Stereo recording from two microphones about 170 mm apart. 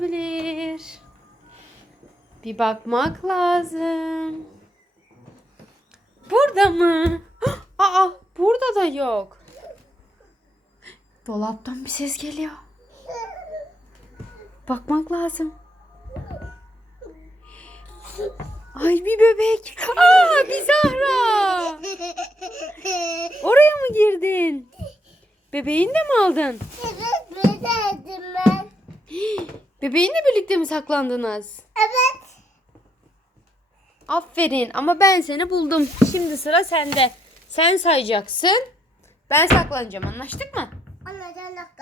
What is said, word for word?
Bir bakmak lazım. Burada mı? Aa, burada da yok. Dolaptan bir ses geliyor. Bakmak lazım. Ay, bir bebek. Aa, bir Zahra. Oraya mı girdin? Bebeğini de mi aldın? Evet, bebeğim ben. Bebeğinle birlikte mi saklandınız? Evet. Aferin, ama ben seni buldum. Şimdi sıra sende. Sen sayacaksın. Ben saklanacağım. Anlaştık mı? Anlaştık.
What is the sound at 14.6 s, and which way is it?
Speech, 10° left (ahead or behind).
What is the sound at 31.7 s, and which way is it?
Babbling, 40° left (ahead or behind).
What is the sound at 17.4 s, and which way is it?
Music, 5° left (ahead or behind).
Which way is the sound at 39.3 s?
15° left (ahead or behind).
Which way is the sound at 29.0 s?
5° left (ahead or behind).